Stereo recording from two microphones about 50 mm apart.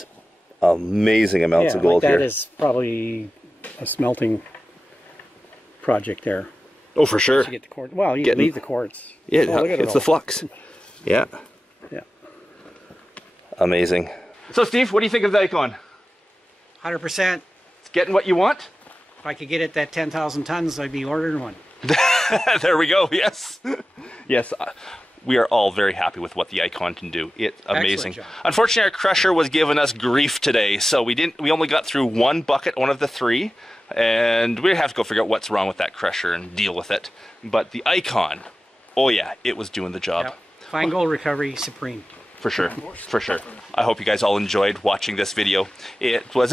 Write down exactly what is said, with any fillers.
amazing amounts yeah, of gold like that here. That is probably a smelting project there. Oh, for sure. You get the quartz. Well, you Getting, leave the quartz. Yeah, oh, it it's the flux. Yeah. Yeah. Amazing. So, Steve, what do you think of the Icon? one hundred percent. It's getting what you want? If I could get it that ten thousand tons, I'd be ordering one. There we go. Yes. Yes. Uh, we are all very happy with what the Icon can do. It's amazing. Unfortunately, our crusher was giving us grief today, so we didn't. We only got through one bucket, one of the three, and we have to go figure out what's wrong with that crusher and deal with it. But the Icon, oh yeah, it was doing the job. Yep. Fine gold recovery supreme. For sure. For sure. I hope you guys all enjoyed watching this video. It was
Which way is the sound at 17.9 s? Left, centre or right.
Centre.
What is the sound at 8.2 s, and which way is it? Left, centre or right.
Speech, centre.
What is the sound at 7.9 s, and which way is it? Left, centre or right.
Speech, left.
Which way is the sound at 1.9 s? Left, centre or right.
Left.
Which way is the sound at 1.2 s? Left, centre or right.
Left.